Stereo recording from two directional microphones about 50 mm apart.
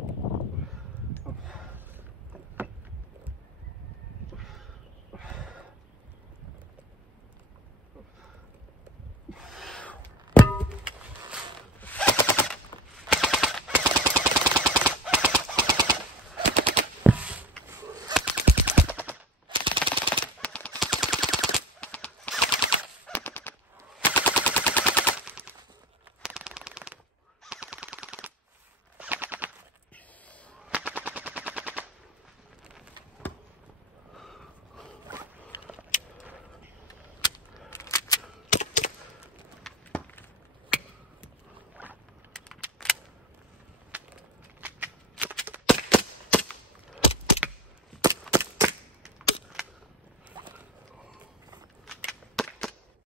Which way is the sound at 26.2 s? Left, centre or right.
Centre.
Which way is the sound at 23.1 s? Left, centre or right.
Left.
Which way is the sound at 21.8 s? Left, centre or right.
Left.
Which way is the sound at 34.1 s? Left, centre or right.
Centre.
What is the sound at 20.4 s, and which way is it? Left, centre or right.
Machine gun, left.